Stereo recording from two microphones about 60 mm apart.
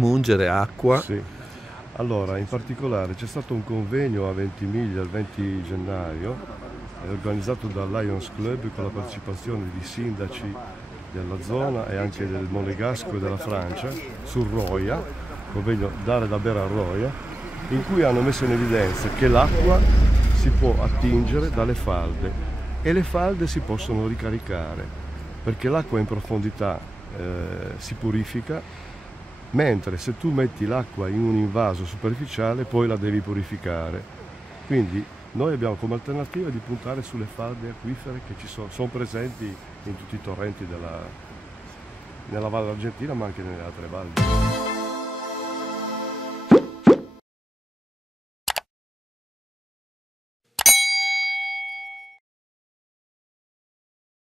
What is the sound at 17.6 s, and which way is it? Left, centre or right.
Speech, centre.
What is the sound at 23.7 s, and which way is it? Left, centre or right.
Speech, centre.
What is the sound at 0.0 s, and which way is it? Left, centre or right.
Speech, centre.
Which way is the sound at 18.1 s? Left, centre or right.
Centre.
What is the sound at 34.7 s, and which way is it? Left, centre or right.
Speech, centre.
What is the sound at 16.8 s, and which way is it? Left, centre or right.
Speech, centre.